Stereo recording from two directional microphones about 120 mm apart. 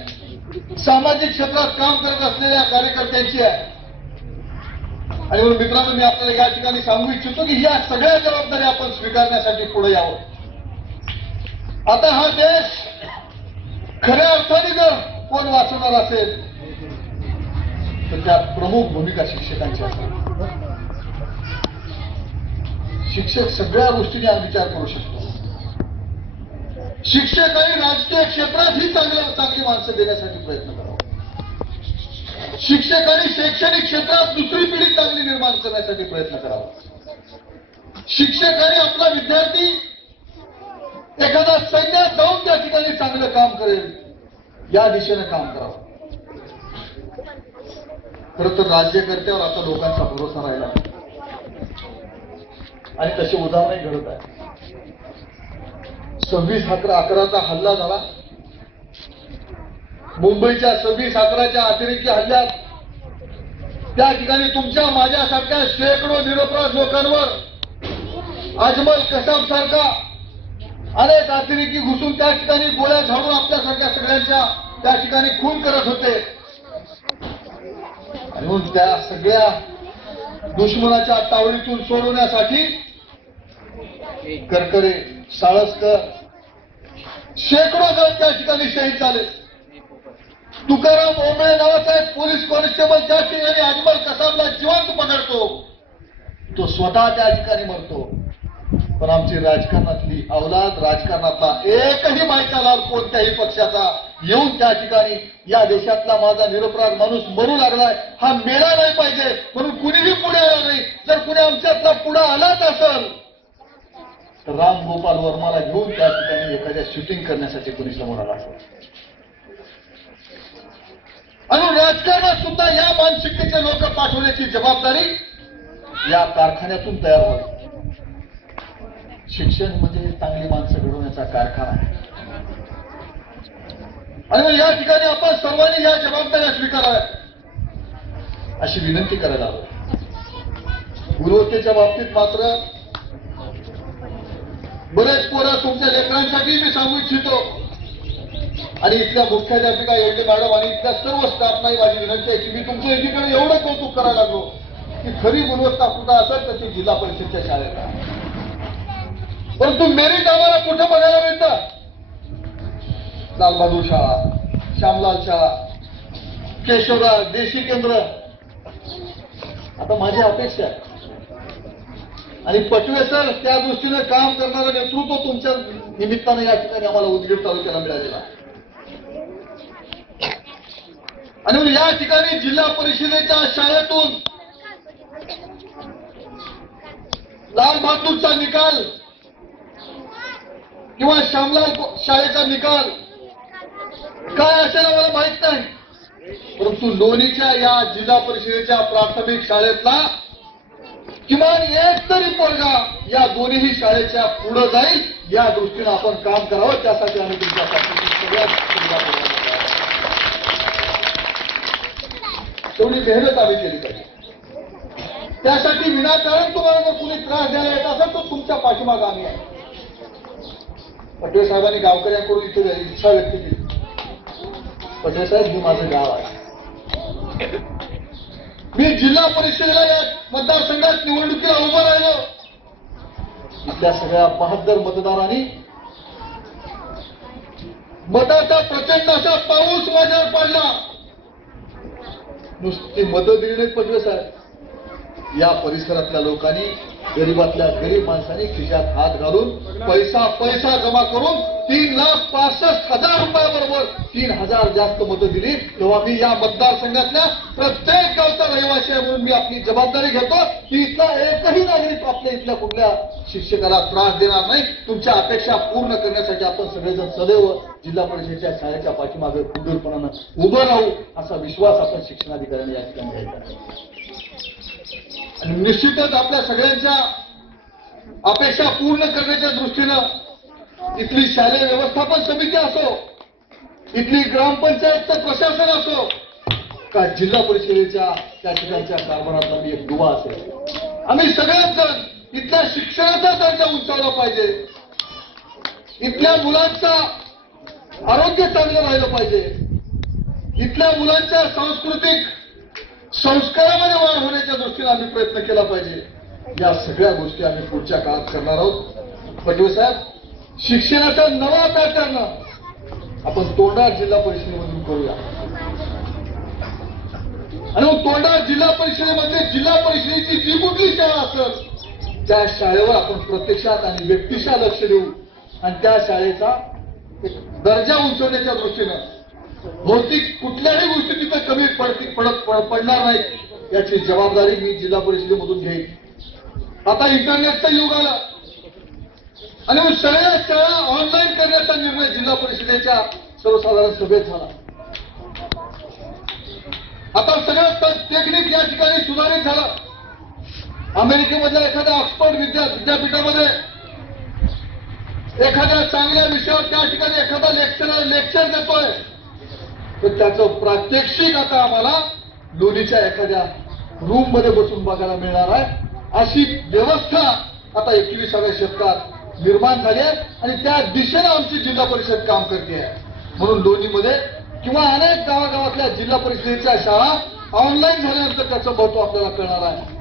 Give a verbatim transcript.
सामाजिक क्षेत्रात काम करत असलेल्या कार्यकर्त्यांची आहे. आणि म्हणून मित्रांनो, मी आपल्याला या ठिकाणी सांगू इच्छितो की या सगळ्या जबाबदाऱ्या आपण स्वीकारण्यासाठी पुढे यावं. आता हा देश खऱ्या अर्थाने जर कोण वाचवणार असेल तर त्यात प्रमुख भूमिका शिक्षकांची असेल. शिक्षक सगळ्या गोष्टींनी आज विचार करू शकतो. शिक्षक आणि राजकीय क्षेत्रातही चांगल्या चांगली माणसं देण्यासाठी प्रयत्न करावा. शिक्षक आणि शैक्षणिक क्षेत्रात दुसरी पिढी चांगली निर्माण करण्यासाठी प्रयत्न करावा. शिक्षक आणि आपला विद्यार्थी एखादा सैन्यात जाऊन त्या ठिकाणी चांगलं काम करेल या दिशेने काम करावं. खरं तर राज्यकर्त्यावर आता लोकांचा भरोसा राहिला आणि तसे उदाहरणही घडत आहे. सव्वीस अकरा अकराचा हल्ला झाला. मुंबईच्या सव्वीस अकराच्या अतिरेकी हल्ल्यात त्या ठिकाणी तुमच्या माझ्यासारख्या शेकडो निरपराध लोकांवर अजमल कसाब सारखा अनेक अतिरेकी घुसून त्या ठिकाणी गोळ्या झाडून आपल्यासारख्या सगळ्यांच्या त्या ठिकाणी खून करत होते. आणि म्हणून त्या सगळ्या दुश्मनाच्या तावडीतून सोडवण्यासाठी करकरे, साळसकर, शेकडो जण त्या ठिकाणी शहीद झाले. तुकाराम ओंबळे नावाचा एक पोलीस कॉन्स्टेबल ज्या ठिकाणी अजमल कसाबला जिवंत पकडतो तो स्वतः त्या ठिकाणी मरतो. पण आमची राजकारणातली अवलाद, राजकारणातला एकही मायचा लाभ कोणत्याही पक्षाचा येऊन त्या ठिकाणी या देशातला माझा निरपराध माणूस मरू लागलाय हा मेला नाही पाहिजे म्हणून कुणीही पुढे आला नाही. जर कुणी आमच्यातला पुढे आलाच असेल तर राम गोपाल वर्माला घेऊन त्या ठिकाणी एखाद्या शूटिंग करण्यासाठी कुणी समोर आला असेल. आणि राजकारणात सुद्धा या मानसिकतेचे लोक पाठवण्याची जबाबदारी या कारखान्यातून तयार होईल. शिक्षण म्हणजे चांगली माणसं घडवण्याचा कारखाना आहे. आणि या ठिकाणी आपण सर्वांनी या जबाबदाऱ्या स्वीकाराव्या अशी विनंती करायला हवी. गुणवत्तेच्या बाबतीत मात्र बरेच पोरं तुमच्या लेकरांसाठी मी सांगू इच्छितो. आणि इथल्या मुख्याध्यापिका एवढे मॅडम आणि इथल्या सर्व स्टाफनाही माझी विनंती आहे की मी तुमच्या एकीकडे एवढं कौतुक करायला लागलो की खरी गुणवत्ता कुठं असेल तर ती जिल्हा परिषदच्या शाळेत आहे. परंतु मेरिट आम्हाला कुठं बघायला मिळतं? लालबहादूर शाळा, श्यामलाल शाळा, केशवराव देशी केंद्र. आता माझी अपेक्षा आहे आणि पटवे सर त्या दृष्टीने काम करणारं नेतृत्व तुमच्या निमित्तानं या ठिकाणी आम्हाला उदगीर तालुक्याला मिळालेला आहे. आणि या ठिकाणी जिल्हा परिषदेच्या शाळेतून लालबहादूरचा निकाल किंवा श्यामलाल शाळेचा निकाल काय असेल आम्हाला माहित नाही. परंतु लोणीच्या या जिल्हा परिषदेच्या प्राथमिक शाळेतला किमान एक तरी पोरगा या दोन्ही शाळेच्या पुढे जाईल या दृष्टीने आपण काम करावं. त्यासाठी आम्ही तुमच्या सगळ्यात तेवढी मेहनत आम्ही केली पाहिजे. त्यासाठी विनाकारण तुम्हाला जर कुणी त्रास द्यायला येत असेल तर तुमच्या पाठीमागे आम्ही आहे. पटेल साहेबांनी गावकऱ्यांकडून इथे इच्छा व्यक्त केली. पटेल साहेब हे माझं गाव आहे. मी जिल्हा परिषदेला या मतदारसंघात निवडणुकीला उभं राहिलो. इथल्या सगळ्या बहात्तर मतदारांनी मताचा प्रचंड असा पाऊस माझ्यावर पडला. नुसती मतं दिली नाहीत पटेल साहेब. या परिसरातल्या लोकांनी गरीबातल्या गरीब माणसांनी खिशात हात घालून पैसा पैसा जमा करून तीन लाख पासष्ट हजार रुपयाबरोबर तीन हजार जास्त मतं दिली. तेव्हा मी या मतदारसंघातल्या प्रत्येक गावचा रहिवासी आहे म्हणून मी आपली जबाबदारी घेतो की इथला एकही नागरिक आपल्या इथल्या कुठल्या शिक्षकाला त्रास देणार नाही. तुमच्या अपेक्षा पूर्ण करण्यासाठी आपण सगळेजण सदैव जिल्हा परिषदेच्या शाळेच्या पाठीमागे खंबीरपणानं उभं राहू असा विश्वास आपण शिक्षणाधिकाऱ्यांनी या ठिकाणी घ्यायचा. आणि निश्चितच आपल्या सगळ्यांच्या अपेक्षा पूर्ण करण्याच्या दृष्टीनं इथली शालेय व्यवस्थापन समिती असो, इथली ग्रामपंचायतचं प्रशासन असो का जिल्हा परिषदेच्या त्या ठिकाणच्या कारभारातला मी एक दुवा असेल. आम्ही सगळेच जण इथल्या शिक्षणाचा दर्जा उंचावला पाहिजे. इथल्या मुलांचं आरोग्य चांगलं राहिलं पाहिजे. इथल्या मुलांच्या सांस्कृतिक संस्कारामध्ये वाढ होण्याच्या दृष्टीने आम्ही प्रयत्न केला पाहिजे. या सगळ्या गोष्टी आम्ही पुढच्या काळात करणार आहोत. पटेल साहेब, शिक्षणाचा नवा पॅटर्न आपण तोंडाळ जिल्हा परिषदेमधून करूया. आणि मग तोंडाळ जिल्हा परिषदेमध्ये जिल्हा परिषदेची जी कुठली शाळा असेल त्या शाळेवर आपण प्रत्यक्षात आणि व्यक्तिशः लक्ष देऊ आणि त्या शाळेचा दर्जा उंचवण्याच्या दृष्टीनं भौतिक कुठल्याही गोष्टी तिथं कमी पडती पडत पडणार नाहीत याची जबाबदारी मी जिल्हा परिषदेमधून घेईन. आता इंटरनेटचं युग आलं आणि मग सगळ्या शाळा ऑनलाईन करण्याचा निर्णय जिल्हा परिषदेच्या सर्वसाधारण सभेत झाला. आता सगळं टेक्निक या ठिकाणी सुधारित झालं. अमेरिकेमधल्या एखाद्या ऑक्सफर्ड विद्या विद्यापीठामध्ये एखाद्या चांगल्या विषयावर त्या ठिकाणी एखादा लेक्चरर लेक्चर देतोय तर त्याचं प्रात्यक्षिक आता आम्हाला लोणीच्या एखाद्या रूम मध्ये बसून बघायला मिळणार आहे. अशी व्यवस्था आता एकविसाव्या शतकात निर्माण झाली आहे आणि त्या दिशेनं आमची जिल्हा परिषद काम करते आहे. म्हणून लोणीमध्ये किंवा अनेक गावागावातल्या जिल्हा परिषदेच्या शाळा ऑनलाईन झाल्यानंतर त्याचं महत्व आपल्याला कळणार आहे.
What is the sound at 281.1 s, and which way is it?
A man's voice, 45° left (ahead or behind).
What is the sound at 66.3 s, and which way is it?
A man's voice, 10° left (ahead or behind).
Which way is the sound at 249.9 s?
40° left (ahead or behind).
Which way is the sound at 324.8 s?
30° left (ahead or behind).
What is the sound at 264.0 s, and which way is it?
A man's voice, 45° left (ahead or behind).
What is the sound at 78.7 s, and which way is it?
A man's voice, 35° left (ahead or behind).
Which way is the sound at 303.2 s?
45° left (ahead or behind).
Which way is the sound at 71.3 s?
45° left (ahead or behind).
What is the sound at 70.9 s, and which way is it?
A man's voice, 50° left (ahead or behind).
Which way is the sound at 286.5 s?
45° left (ahead or behind).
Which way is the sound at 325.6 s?
50° left (ahead or behind).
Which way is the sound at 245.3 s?
40° left (ahead or behind).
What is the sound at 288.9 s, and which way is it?
A man's voice, 55° left (ahead or behind).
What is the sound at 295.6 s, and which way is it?
Clapping, 50° left (ahead or behind).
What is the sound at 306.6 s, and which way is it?
A man's voice, 50° left (ahead or behind).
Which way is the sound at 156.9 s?
45° left (ahead or behind).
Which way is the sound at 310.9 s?
45° left (ahead or behind).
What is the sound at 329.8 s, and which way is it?
A man's voice, 45° left (ahead or behind).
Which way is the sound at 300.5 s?
50° left (ahead or behind).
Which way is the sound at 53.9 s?
Centre (ahead or behind).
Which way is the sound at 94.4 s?
50° left (ahead or behind).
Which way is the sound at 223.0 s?
55° left (ahead or behind).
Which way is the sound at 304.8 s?
25° left (ahead or behind).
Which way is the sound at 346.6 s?
45° left (ahead or behind).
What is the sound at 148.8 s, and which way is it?
A man's voice, 50° left (ahead or behind).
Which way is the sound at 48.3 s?
45° left (ahead or behind).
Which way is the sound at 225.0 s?
55° left (ahead or behind).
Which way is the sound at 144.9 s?
45° left (ahead or behind).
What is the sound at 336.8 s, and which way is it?
A man's voice, 50° left (ahead or behind).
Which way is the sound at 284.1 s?
45° left (ahead or behind).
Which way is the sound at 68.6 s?
15° left (ahead or behind).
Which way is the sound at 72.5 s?
30° left (ahead or behind).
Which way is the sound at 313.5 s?
50° left (ahead or behind).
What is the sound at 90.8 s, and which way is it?
A man's voice, 30° left (ahead or behind).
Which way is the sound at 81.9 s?
60° left (ahead or behind).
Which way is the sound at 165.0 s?
45° left (ahead or behind).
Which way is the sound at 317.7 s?
45° left (ahead or behind).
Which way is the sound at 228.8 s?
45° left (ahead or behind).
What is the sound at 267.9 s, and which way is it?
A man's voice, 40° left (ahead or behind).